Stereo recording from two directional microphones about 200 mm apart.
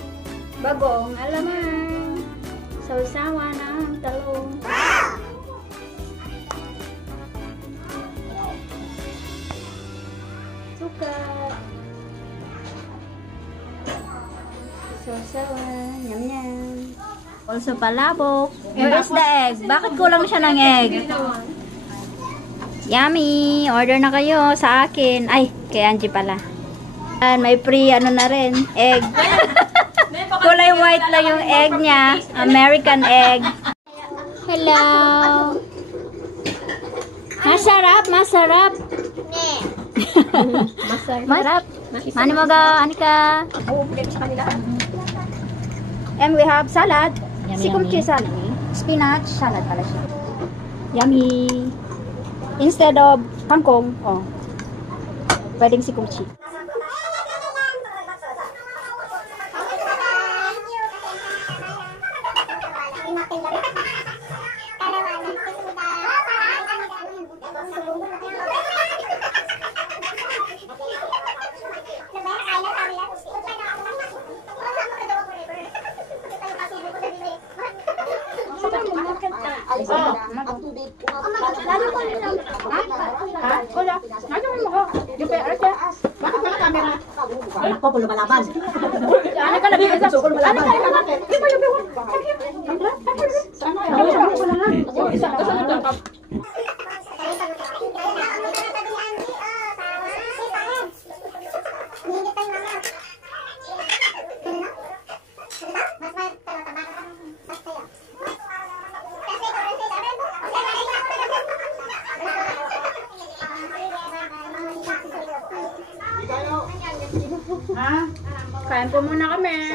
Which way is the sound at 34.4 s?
25° left (ahead or behind).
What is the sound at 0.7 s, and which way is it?
Speech, 30° right (ahead or behind).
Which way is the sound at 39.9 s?
25° left (ahead or behind).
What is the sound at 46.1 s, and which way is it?
A woman's voice, 5° left (ahead or behind).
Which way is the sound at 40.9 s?
15° left (ahead or behind).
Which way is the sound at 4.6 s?
Centre (ahead or behind).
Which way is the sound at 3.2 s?
30° right (ahead or behind).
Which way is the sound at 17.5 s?
15° left (ahead or behind).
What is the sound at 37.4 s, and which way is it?
A woman's voice, 30° left (ahead or behind).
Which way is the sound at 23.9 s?
5° right (ahead or behind).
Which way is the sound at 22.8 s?
5° right (ahead or behind).